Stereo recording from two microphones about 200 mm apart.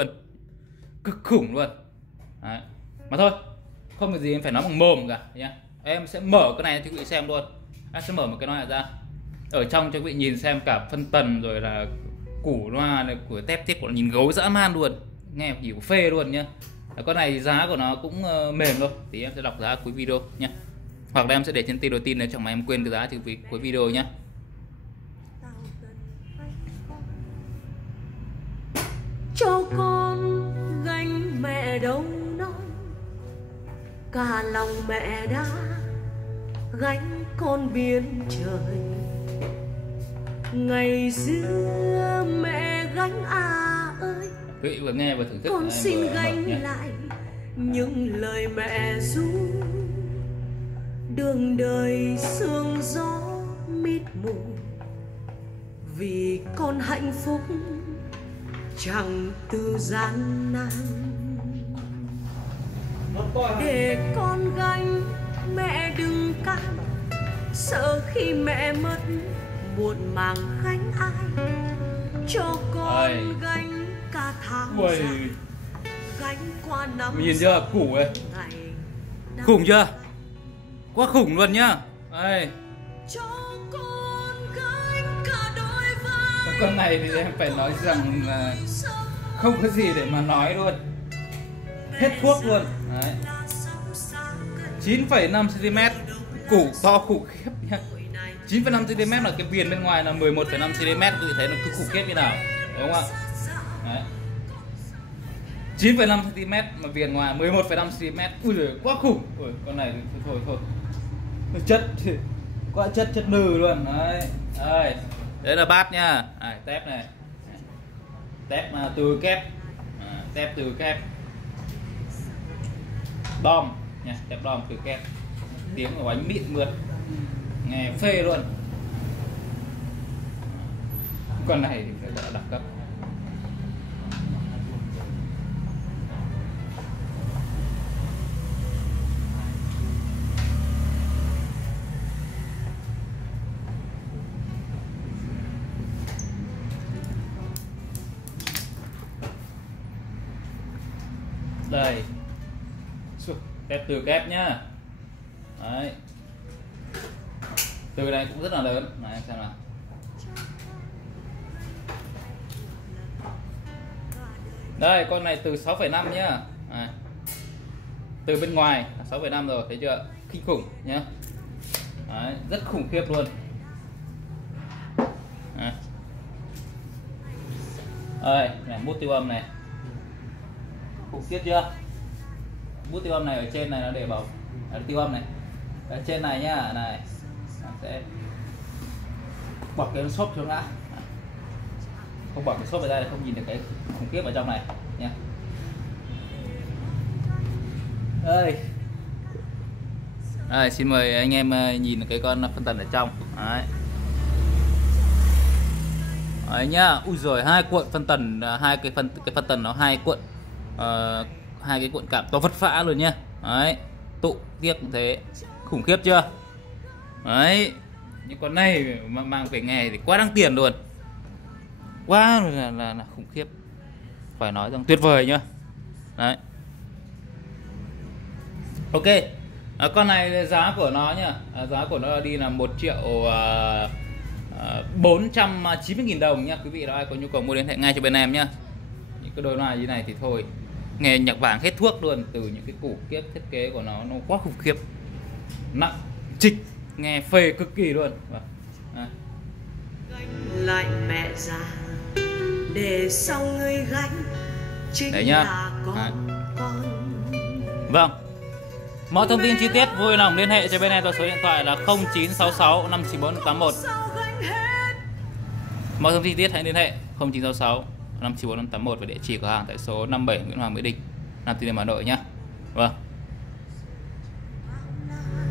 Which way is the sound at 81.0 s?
60° left (ahead or behind).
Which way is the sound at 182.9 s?
30° left (ahead or behind).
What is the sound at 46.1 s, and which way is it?
Music, centre (ahead or behind).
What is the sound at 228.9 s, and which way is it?
Speech, 50° left (ahead or behind).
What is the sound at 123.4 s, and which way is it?
Speech, 40° left (ahead or behind).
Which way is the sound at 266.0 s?
40° left (ahead or behind).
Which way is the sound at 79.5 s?
60° left (ahead or behind).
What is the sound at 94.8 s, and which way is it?
A man's voice, 50° left (ahead or behind).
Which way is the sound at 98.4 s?
55° left (ahead or behind).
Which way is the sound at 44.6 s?
50° left (ahead or behind).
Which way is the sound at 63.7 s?
Centre (ahead or behind).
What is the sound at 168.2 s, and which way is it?
Speech, 45° left (ahead or behind).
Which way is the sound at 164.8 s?
40° left (ahead or behind).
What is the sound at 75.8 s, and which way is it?
Music, centre (ahead or behind).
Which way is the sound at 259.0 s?
25° left (ahead or behind).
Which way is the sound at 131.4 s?
45° left (ahead or behind).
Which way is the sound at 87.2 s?
50° left (ahead or behind).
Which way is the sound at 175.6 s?
40° left (ahead or behind).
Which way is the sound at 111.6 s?
40° left (ahead or behind).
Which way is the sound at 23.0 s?
50° left (ahead or behind).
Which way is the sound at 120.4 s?
45° left (ahead or behind).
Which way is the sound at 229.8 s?
50° left (ahead or behind).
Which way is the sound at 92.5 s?
50° left (ahead or behind).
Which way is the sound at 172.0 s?
40° left (ahead or behind).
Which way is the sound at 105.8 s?
50° left (ahead or behind).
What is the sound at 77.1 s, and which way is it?
Speech, 50° left (ahead or behind).